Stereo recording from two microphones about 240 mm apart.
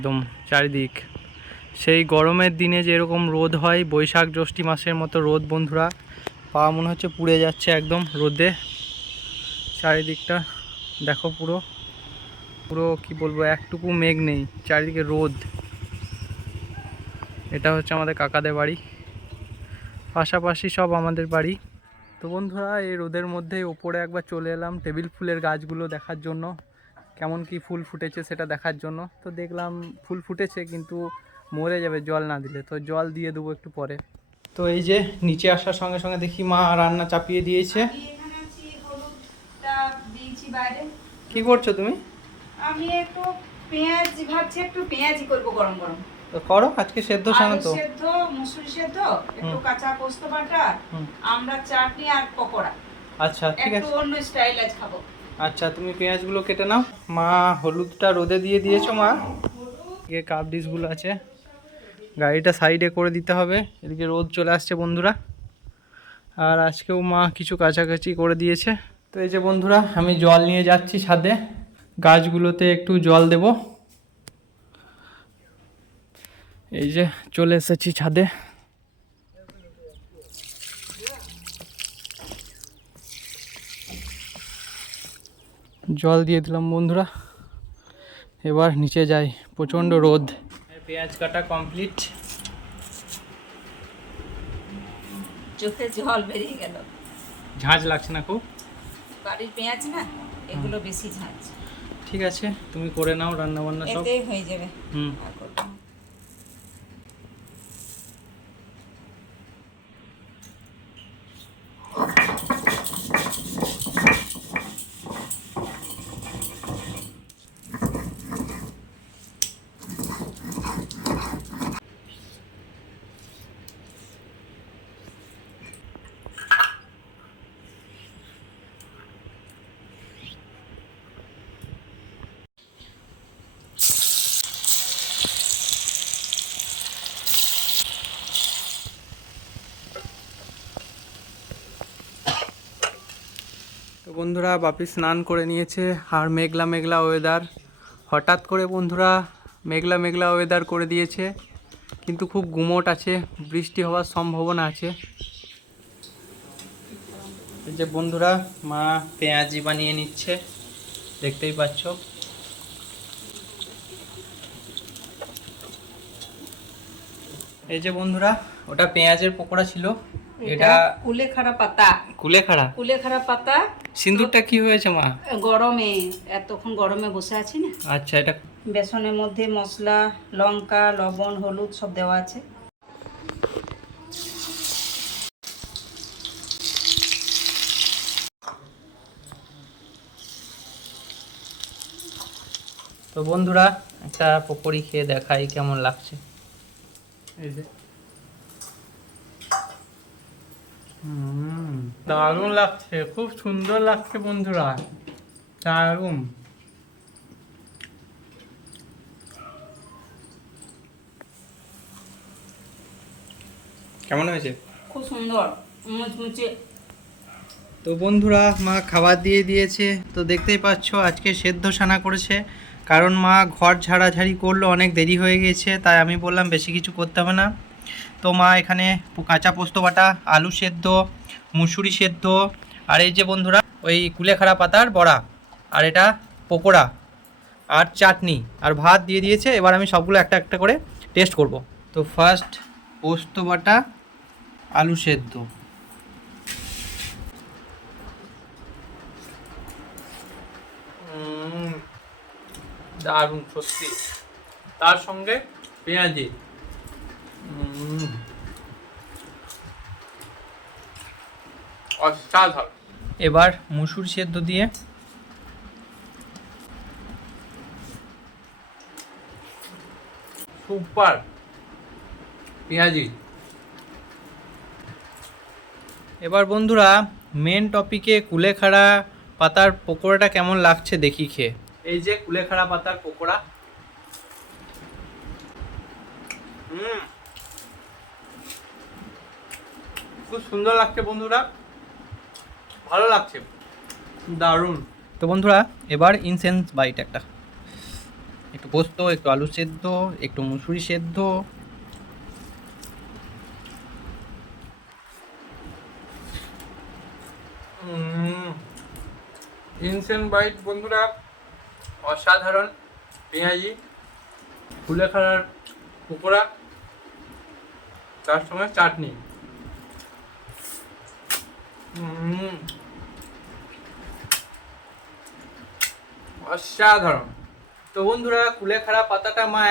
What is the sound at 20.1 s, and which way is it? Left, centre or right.
Speech, centre.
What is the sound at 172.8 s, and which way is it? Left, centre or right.
Speech, centre.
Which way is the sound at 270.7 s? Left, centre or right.
Centre.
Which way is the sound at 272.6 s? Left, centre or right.
Centre.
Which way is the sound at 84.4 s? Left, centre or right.
Centre.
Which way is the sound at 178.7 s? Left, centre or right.
Left.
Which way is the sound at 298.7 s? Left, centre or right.
Centre.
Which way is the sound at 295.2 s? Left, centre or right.
Centre.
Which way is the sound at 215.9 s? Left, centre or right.
Centre.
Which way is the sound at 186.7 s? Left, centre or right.
Centre.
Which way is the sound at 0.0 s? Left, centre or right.
Centre.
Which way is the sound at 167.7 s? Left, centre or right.
Centre.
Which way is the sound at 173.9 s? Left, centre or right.
Left.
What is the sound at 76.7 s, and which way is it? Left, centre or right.
Speech, centre.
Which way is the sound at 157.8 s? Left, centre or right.
Centre.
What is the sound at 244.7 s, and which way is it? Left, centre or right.
A man's voice, left.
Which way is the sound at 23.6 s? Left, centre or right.
Centre.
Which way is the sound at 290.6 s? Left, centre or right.
Centre.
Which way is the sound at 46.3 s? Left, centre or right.
Centre.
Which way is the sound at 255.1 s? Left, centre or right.
Centre.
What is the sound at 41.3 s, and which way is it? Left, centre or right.
Speech, centre.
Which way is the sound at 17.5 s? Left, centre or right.
Centre.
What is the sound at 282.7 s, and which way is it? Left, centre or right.
A man's voice, centre.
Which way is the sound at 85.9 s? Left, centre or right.
Centre.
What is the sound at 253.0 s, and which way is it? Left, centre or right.
A man's voice, centre.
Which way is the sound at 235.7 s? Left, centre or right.
Centre.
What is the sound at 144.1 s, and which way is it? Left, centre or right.
Speech, centre.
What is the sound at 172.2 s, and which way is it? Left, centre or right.
A woman's voice, left.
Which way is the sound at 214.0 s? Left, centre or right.
Centre.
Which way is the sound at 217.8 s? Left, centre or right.
Left.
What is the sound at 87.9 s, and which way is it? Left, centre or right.
A man's voice, centre.